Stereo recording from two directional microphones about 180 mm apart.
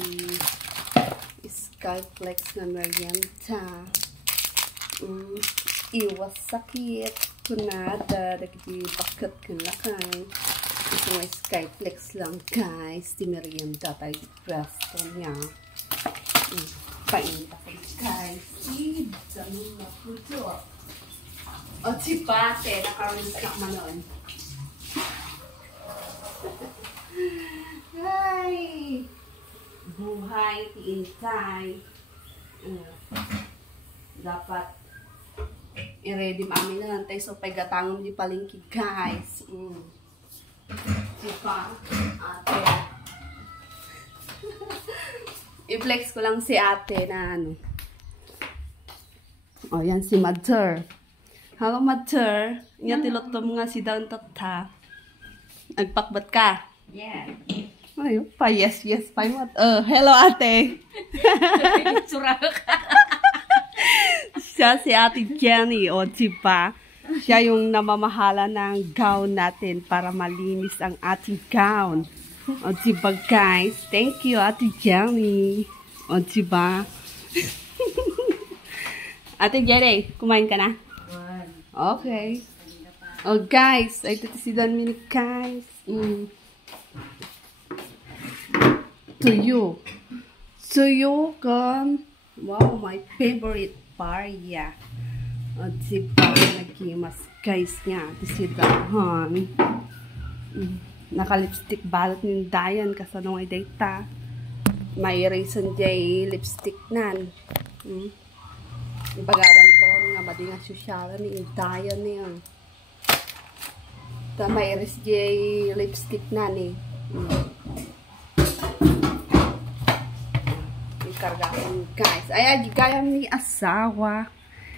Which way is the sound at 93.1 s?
10° right (ahead or behind).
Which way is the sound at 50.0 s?
15° right (ahead or behind).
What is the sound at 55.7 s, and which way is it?
Speech, 15° right (ahead or behind).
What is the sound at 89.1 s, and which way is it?
A woman's voice, 20° right (ahead or behind).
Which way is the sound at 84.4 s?
20° right (ahead or behind).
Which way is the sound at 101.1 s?
20° right (ahead or behind).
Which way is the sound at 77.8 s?
5° right (ahead or behind).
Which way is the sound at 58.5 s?
20° right (ahead or behind).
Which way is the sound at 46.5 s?
15° right (ahead or behind).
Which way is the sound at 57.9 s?
10° right (ahead or behind).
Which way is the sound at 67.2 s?
15° right (ahead or behind).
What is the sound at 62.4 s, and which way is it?
Snicker, centre (ahead or behind).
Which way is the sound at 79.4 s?
20° right (ahead or behind).